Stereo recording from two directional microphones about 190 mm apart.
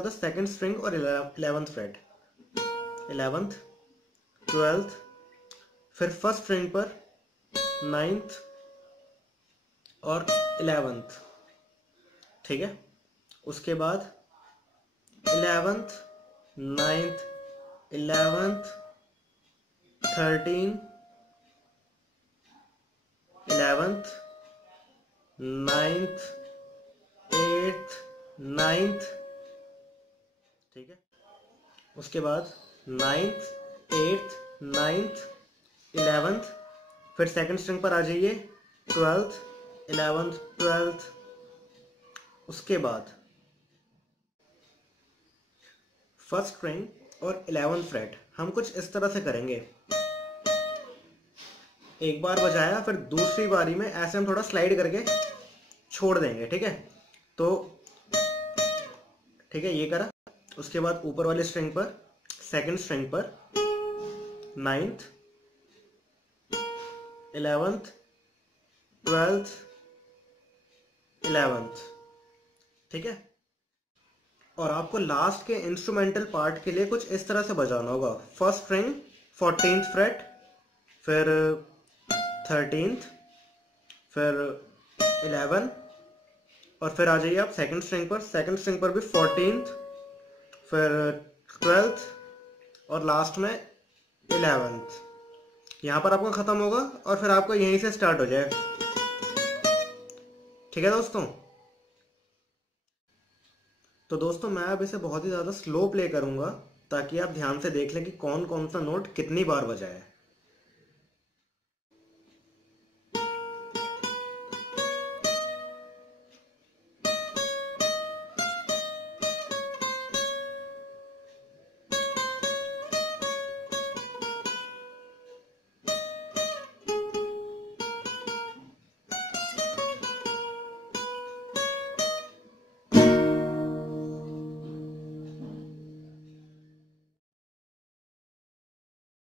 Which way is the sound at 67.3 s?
5° left (ahead or behind).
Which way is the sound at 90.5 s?
5° left (ahead or behind).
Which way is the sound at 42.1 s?
5° left (ahead or behind).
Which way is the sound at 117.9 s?
20° left (ahead or behind).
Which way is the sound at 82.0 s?
25° left (ahead or behind).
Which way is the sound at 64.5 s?
5° left (ahead or behind).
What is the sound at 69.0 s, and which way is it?
Speech, 15° left (ahead or behind).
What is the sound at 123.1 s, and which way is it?
Music, 20° left (ahead or behind).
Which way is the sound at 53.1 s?
20° left (ahead or behind).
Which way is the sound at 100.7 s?
5° left (ahead or behind).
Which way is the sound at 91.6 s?
15° left (ahead or behind).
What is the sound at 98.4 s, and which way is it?
Music, 20° left (ahead or behind).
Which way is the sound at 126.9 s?
20° left (ahead or behind).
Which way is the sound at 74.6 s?
5° left (ahead or behind).